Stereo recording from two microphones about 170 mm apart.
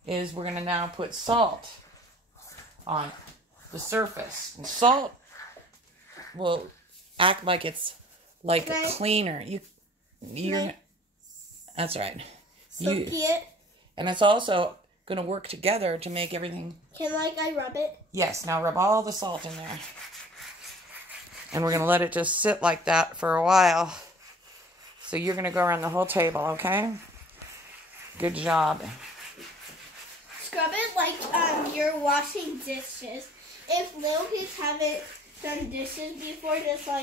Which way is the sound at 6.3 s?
30° right (ahead or behind).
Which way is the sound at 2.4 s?
15° left (ahead or behind).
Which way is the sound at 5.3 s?
15° left (ahead or behind).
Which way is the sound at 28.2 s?
5° right (ahead or behind).